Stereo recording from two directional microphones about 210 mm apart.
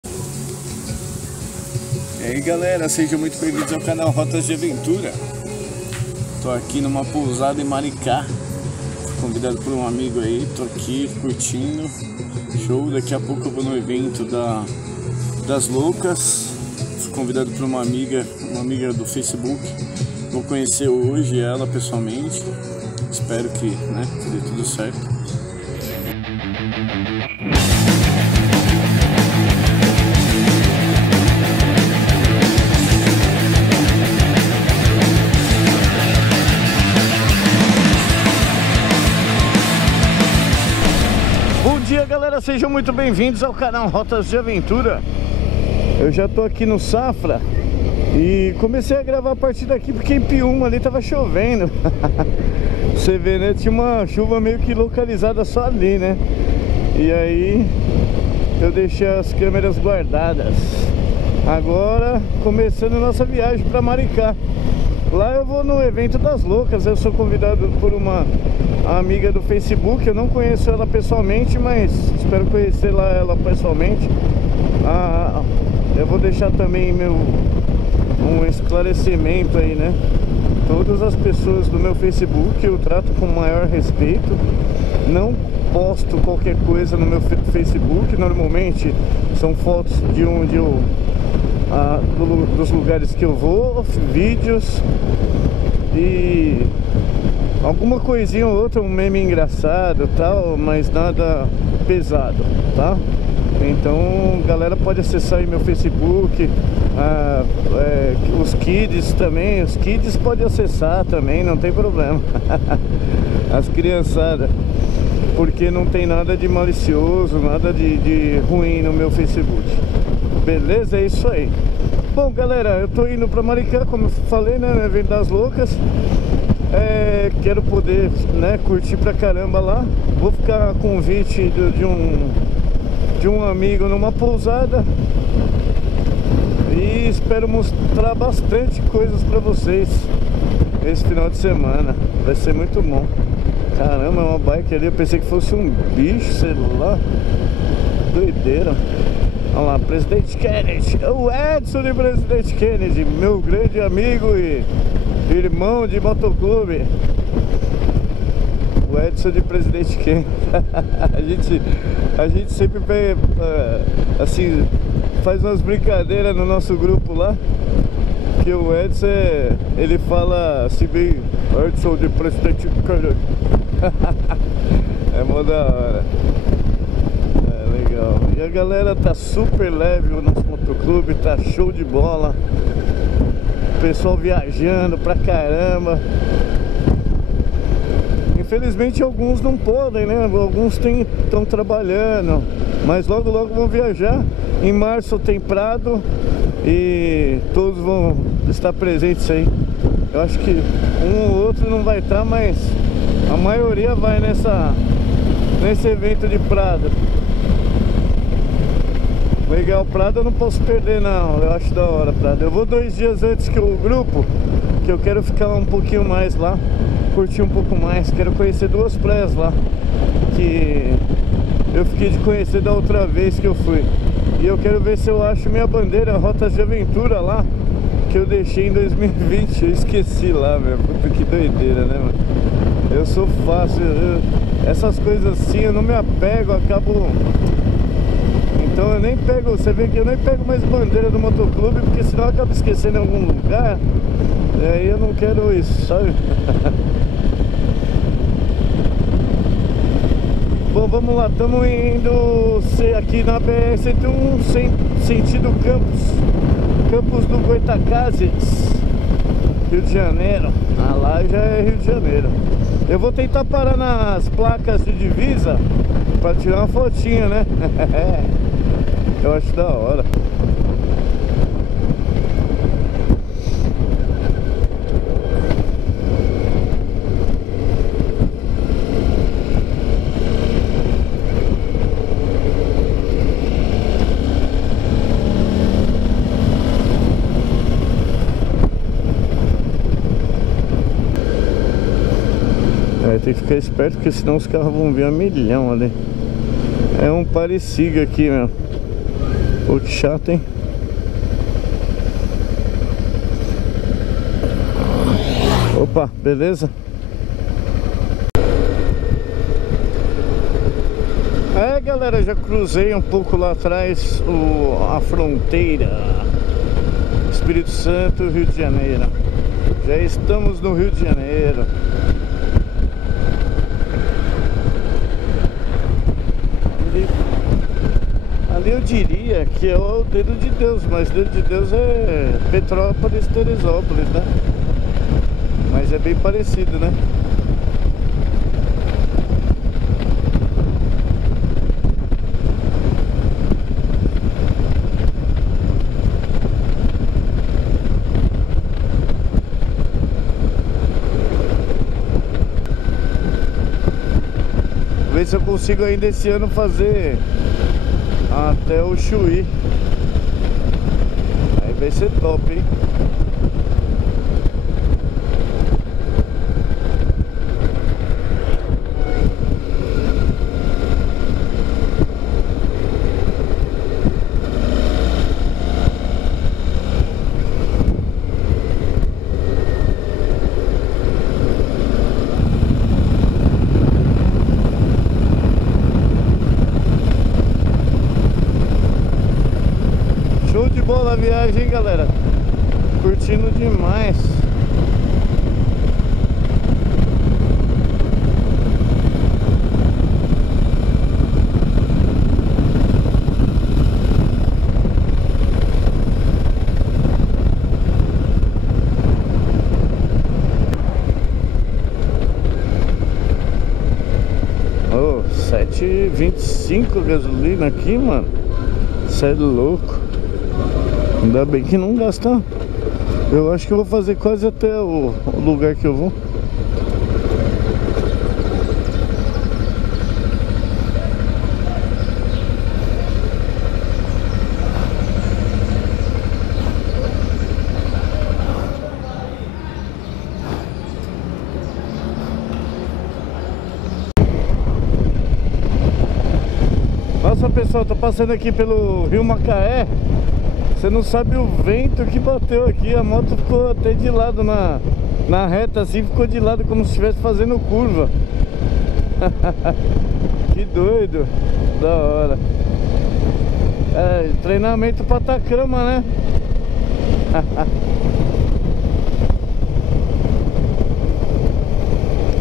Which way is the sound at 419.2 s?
20° left (ahead or behind).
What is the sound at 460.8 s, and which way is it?
Speech, 10° left (ahead or behind).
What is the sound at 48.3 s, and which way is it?
Speech, 10° left (ahead or behind).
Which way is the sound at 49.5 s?
10° left (ahead or behind).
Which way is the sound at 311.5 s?
10° left (ahead or behind).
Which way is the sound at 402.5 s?
10° left (ahead or behind).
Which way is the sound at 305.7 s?
15° left (ahead or behind).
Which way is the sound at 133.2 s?
10° left (ahead or behind).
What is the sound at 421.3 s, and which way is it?
Speech, 10° left (ahead or behind).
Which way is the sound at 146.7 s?
20° left (ahead or behind).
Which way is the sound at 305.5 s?
15° left (ahead or behind).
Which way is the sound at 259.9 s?
10° left (ahead or behind).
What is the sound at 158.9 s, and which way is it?
Speech, 10° left (ahead or behind).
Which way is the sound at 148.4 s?
10° left (ahead or behind).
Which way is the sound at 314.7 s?
20° left (ahead or behind).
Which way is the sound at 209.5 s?
10° left (ahead or behind).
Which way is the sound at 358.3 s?
15° left (ahead or behind).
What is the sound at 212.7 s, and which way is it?
Speech, 10° left (ahead or behind).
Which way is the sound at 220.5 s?
10° left (ahead or behind).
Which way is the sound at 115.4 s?
10° left (ahead or behind).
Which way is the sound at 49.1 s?
20° left (ahead or behind).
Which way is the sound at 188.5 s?
10° left (ahead or behind).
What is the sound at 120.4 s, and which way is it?
Speech, 10° left (ahead or behind).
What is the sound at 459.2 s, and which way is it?
Speech, 15° left (ahead or behind).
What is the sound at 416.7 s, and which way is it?
Speech, 10° left (ahead or behind).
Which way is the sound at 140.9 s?
10° left (ahead or behind).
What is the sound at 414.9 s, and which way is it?
Air conditioning, 15° left (ahead or behind).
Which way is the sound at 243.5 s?
10° left (ahead or behind).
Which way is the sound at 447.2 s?
15° left (ahead or behind).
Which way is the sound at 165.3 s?
10° left (ahead or behind).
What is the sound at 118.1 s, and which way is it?
Vehicle, 10° left (ahead or behind).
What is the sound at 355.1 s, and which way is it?
Speech, 10° left (ahead or behind).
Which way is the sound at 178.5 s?
10° left (ahead or behind).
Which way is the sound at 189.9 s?
10° left (ahead or behind).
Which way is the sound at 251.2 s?
10° left (ahead or behind).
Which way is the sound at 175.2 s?
10° left (ahead or behind).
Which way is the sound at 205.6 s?
10° left (ahead or behind).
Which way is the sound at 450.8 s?
10° left (ahead or behind).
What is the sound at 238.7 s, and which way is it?
Speech, 10° left (ahead or behind).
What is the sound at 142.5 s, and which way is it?
Speech, 15° left (ahead or behind).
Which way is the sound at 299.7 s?
15° left (ahead or behind).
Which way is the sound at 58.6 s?
10° left (ahead or behind).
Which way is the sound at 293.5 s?
10° left (ahead or behind).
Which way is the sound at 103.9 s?
10° left (ahead or behind).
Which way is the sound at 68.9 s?
10° left (ahead or behind).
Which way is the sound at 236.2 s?
10° left (ahead or behind).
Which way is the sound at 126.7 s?
10° left (ahead or behind).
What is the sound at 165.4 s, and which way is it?
Speech, 10° left (ahead or behind).